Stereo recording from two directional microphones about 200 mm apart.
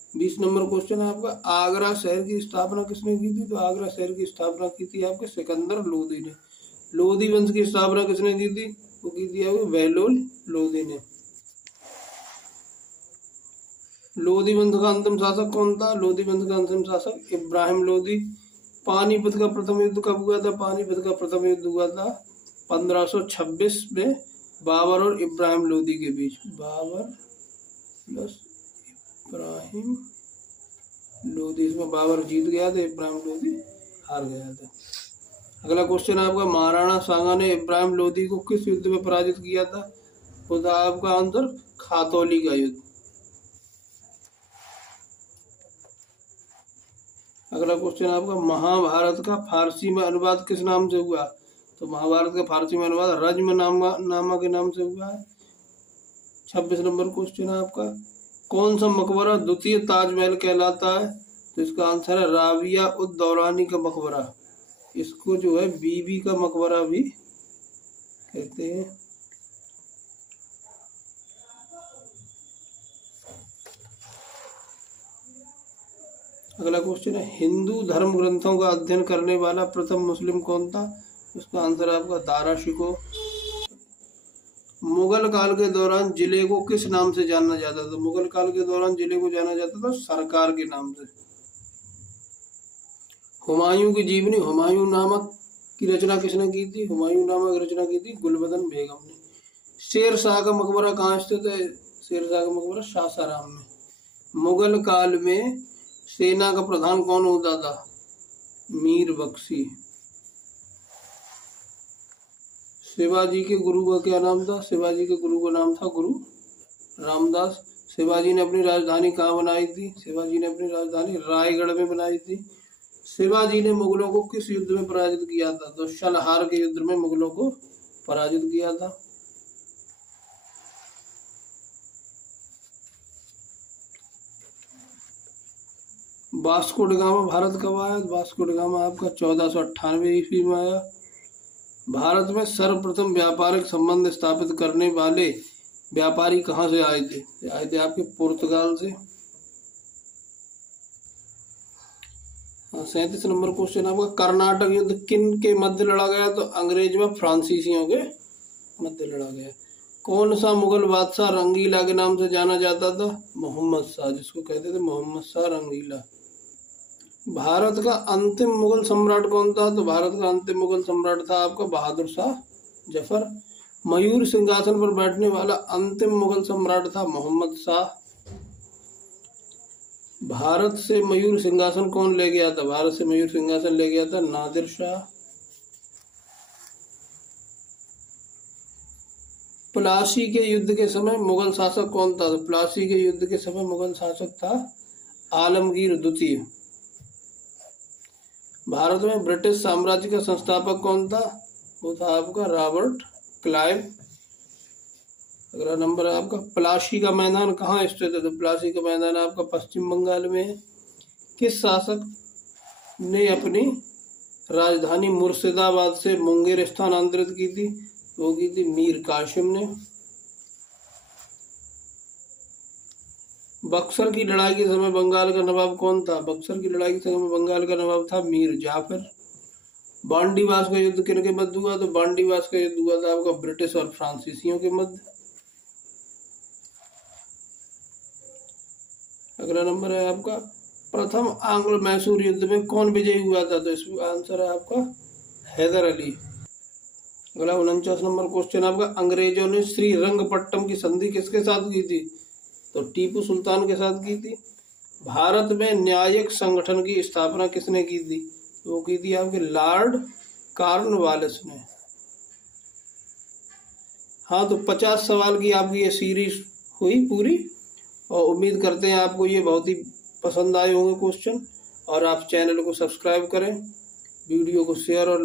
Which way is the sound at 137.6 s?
25° left (ahead or behind).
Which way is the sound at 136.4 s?
25° left (ahead or behind).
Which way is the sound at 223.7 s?
25° left (ahead or behind).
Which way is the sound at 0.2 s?
25° left (ahead or behind).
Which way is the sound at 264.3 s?
25° left (ahead or behind).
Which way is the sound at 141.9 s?
25° left (ahead or behind).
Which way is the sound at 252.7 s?
25° left (ahead or behind).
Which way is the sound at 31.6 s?
25° left (ahead or behind).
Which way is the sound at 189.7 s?
30° left (ahead or behind).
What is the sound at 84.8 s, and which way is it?
Speech, 20° left (ahead or behind).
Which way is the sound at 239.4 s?
30° left (ahead or behind).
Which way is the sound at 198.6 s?
25° left (ahead or behind).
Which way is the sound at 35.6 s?
30° left (ahead or behind).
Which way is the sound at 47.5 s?
25° left (ahead or behind).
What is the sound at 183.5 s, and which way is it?
A man's voice, 25° left (ahead or behind).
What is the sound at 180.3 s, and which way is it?
Speech, 25° left (ahead or behind).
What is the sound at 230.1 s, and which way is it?
A man's voice, 25° left (ahead or behind).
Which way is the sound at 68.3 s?
25° left (ahead or behind).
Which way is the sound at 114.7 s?
20° left (ahead or behind).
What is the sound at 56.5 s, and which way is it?
A man's voice, 25° left (ahead or behind).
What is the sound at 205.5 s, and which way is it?
A man's voice, 20° left (ahead or behind).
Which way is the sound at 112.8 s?
25° left (ahead or behind).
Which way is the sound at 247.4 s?
25° left (ahead or behind).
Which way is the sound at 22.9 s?
25° left (ahead or behind).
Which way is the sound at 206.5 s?
30° left (ahead or behind).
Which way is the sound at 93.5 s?
25° left (ahead or behind).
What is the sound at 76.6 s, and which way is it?
Speech, 25° left (ahead or behind).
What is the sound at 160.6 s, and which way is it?
Speech, 25° left (ahead or behind).